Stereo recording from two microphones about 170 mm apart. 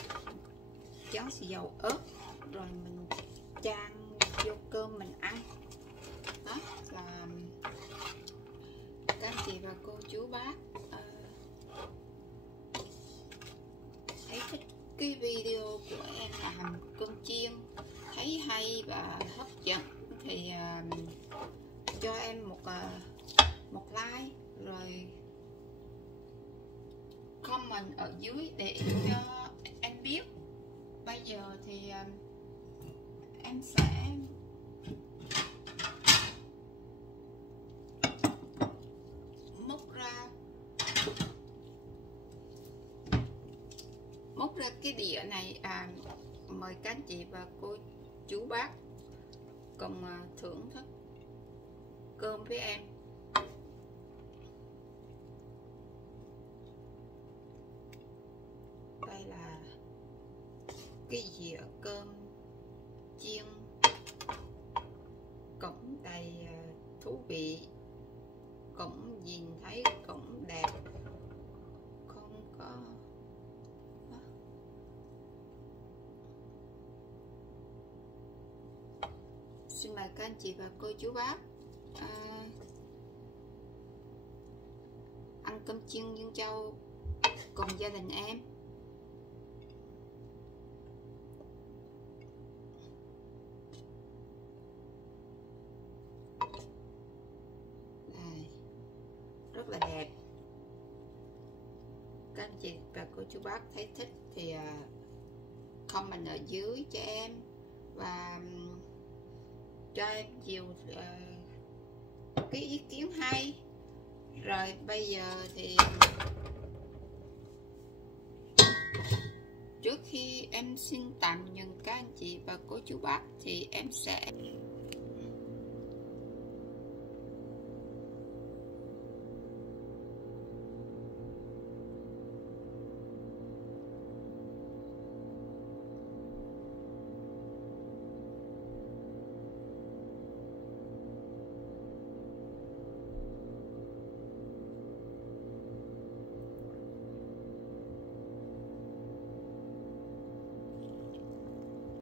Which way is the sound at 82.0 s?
25° left (ahead or behind).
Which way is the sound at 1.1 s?
10° left (ahead or behind).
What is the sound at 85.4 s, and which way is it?
Music, 25° left (ahead or behind).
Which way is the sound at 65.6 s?
10° left (ahead or behind).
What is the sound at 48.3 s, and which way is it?
A woman's voice, 10° left (ahead or behind).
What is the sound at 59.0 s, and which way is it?
A woman's voice, 5° left (ahead or behind).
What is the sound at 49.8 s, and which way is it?
A woman's voice, 10° left (ahead or behind).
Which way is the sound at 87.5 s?
25° left (ahead or behind).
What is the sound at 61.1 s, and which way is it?
A woman's voice, 5° left (ahead or behind).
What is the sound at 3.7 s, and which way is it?
Speech, 15° left (ahead or behind).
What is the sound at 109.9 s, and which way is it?
Speech, 10° left (ahead or behind).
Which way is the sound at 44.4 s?
25° left (ahead or behind).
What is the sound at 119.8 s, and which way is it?
Speech, 35° left (ahead or behind).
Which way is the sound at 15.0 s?
20° left (ahead or behind).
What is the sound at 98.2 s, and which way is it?
Music, 25° left (ahead or behind).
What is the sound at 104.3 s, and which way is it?
Speech, 20° left (ahead or behind).